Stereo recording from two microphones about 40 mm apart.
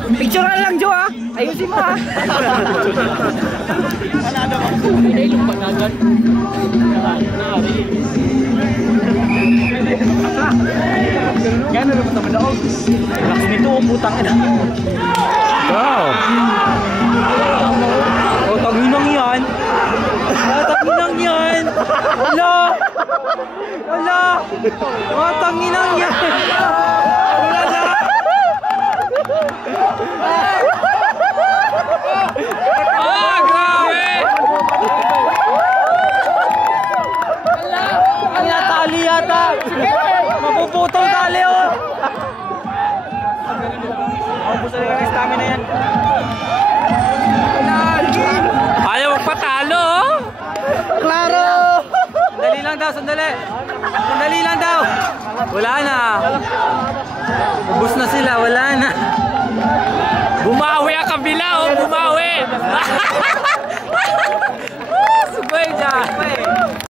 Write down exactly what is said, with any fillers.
Picture na lang, Jo, ha? Ayusin mo, ha? Panado ka. Hindi yung panagan. Nari. Gano'n naman naman daw. Lakas nito, putang ina. Wow. O, taginang yan. Taginang yan. Wala. Wala. O, taginang yan. Wala na. Ah, grabe! Ang natali yata! Mapuputong tali, oh! Maubos na yung stamina yan. Ayaw magpatalo, oh! Klaro! Sandali lang daw, sandali! Sandali lang daw! Wala na! Ubus na sila, wala na! Bumawi ang kabila, oh! Bumawi! Sugay dyan!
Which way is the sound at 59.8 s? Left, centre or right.
Centre.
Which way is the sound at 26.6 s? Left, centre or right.
Centre.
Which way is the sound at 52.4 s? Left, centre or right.
Centre.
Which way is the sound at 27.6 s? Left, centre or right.
Centre.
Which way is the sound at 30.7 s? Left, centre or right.
Right.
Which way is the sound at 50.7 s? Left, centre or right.
Right.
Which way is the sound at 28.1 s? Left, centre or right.
Right.